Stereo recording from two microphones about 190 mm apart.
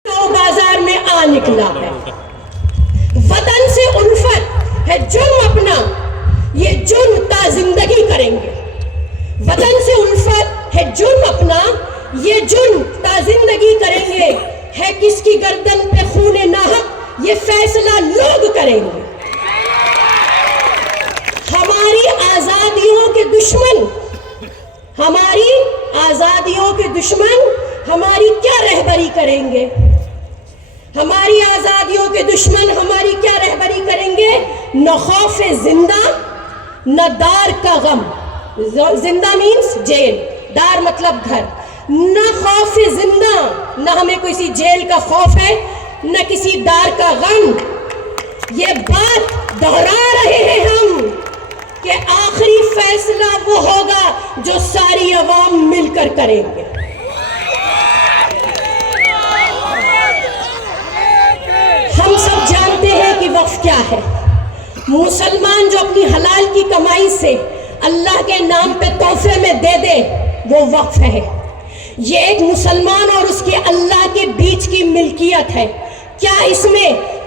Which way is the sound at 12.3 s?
35° right (ahead or behind).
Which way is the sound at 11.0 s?
35° right (ahead or behind).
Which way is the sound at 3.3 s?
35° right (ahead or behind).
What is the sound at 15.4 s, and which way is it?
Music, 35° right (ahead or behind).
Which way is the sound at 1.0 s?
40° left (ahead or behind).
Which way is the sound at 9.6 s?
40° right (ahead or behind).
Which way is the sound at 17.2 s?
40° right (ahead or behind).